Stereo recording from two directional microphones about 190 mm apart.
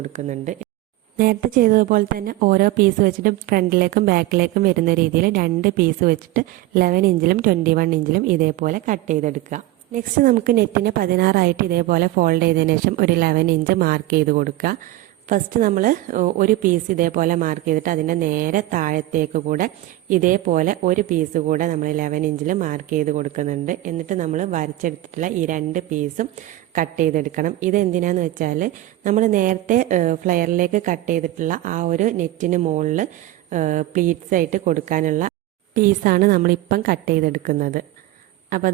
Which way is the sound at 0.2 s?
40° right (ahead or behind).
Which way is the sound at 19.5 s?
45° right (ahead or behind).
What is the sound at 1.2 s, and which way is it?
A woman's voice, 50° right (ahead or behind).